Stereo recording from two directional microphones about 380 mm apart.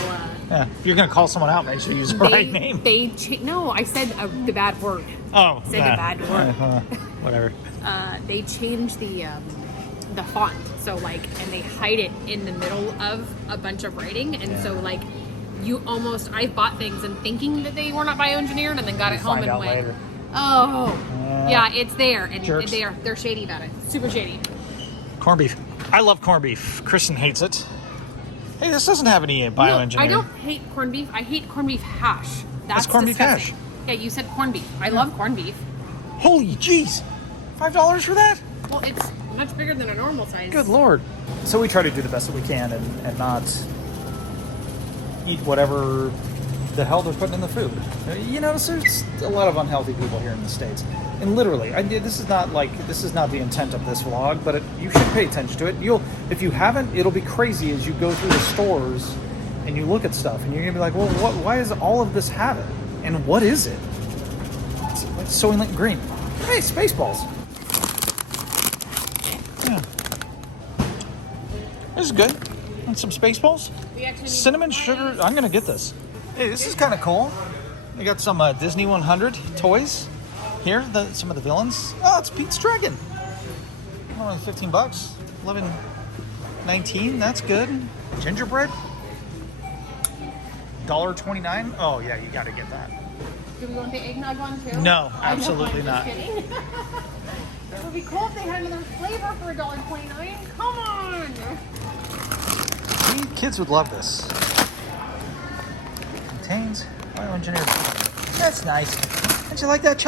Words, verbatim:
Yeah, if you're gonna call someone out, make sure you use the they, right name. They cha- no, I said uh, the bad word. Oh, I said bad. the bad word. Uh, uh, whatever. Uh, they changed the um, the font, so like, and they hide it in the middle of a bunch of writing, and yeah. so like, you almost I bought things and thinking that they were not bioengineered, and then got you it home and went, later. oh, uh, yeah, it's there, and, and they are they're shady about it, super shady. Corned beef. I love corned beef. Kristen hates it. Hey, this doesn't have any bioengineering. No, I don't hate corned beef. I hate corned beef hash. That's corned disgusting. beef hash. Yeah, you said corned beef. I yeah. love corned beef. Holy jeez. Five dollars for that? Well, it's much bigger than a normal size. Good Lord. So we try to do the best that we can and, and not eat whatever the hell they're putting in the food. You know, there's a lot of unhealthy people here in the States. And literally, I this is not like this is not the intent of this vlog, but it, you should pay attention to it. You'll, if you haven't, it'll be crazy as you go through the stores and you look at stuff, and you're gonna be like, well, what? Why does all of this have it? And what is it? It's, it's Soylent Green. Hey, Spaceballs. Yeah, this is good. Want some Spaceballs? Cinnamon sugar. I'm gonna get this. Hey, this is kind of cool. We got some uh, Disney one hundred toys. Here, the, some of the villains. Oh, it's Pete's Dragon. Only fifteen bucks. eleven nineteen. That's good. Gingerbread. one dollar twenty-nine. Oh yeah, you got to get that. Do we want the eggnog one too? No, absolutely not. It would be cool if they had another flavor for one dollar twenty-nine. Come on. Kids would love this. Contains bioengineered. That's nice. Don't you like that?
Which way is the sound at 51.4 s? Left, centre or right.
Centre.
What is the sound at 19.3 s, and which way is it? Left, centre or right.
A woman's voice, centre.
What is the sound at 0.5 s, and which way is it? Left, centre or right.
A woman's voice, centre.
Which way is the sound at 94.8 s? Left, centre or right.
Left.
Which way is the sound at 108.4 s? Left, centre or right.
Centre.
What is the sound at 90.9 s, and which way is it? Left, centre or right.
Speech, centre.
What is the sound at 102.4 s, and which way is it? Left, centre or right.
Crumpling, centre.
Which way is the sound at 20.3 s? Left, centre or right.
Centre.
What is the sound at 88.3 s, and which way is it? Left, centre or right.
Speech, centre.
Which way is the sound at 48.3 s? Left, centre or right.
Centre.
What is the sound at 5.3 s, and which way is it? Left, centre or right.
Speech, centre.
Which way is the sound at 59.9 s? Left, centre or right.
Centre.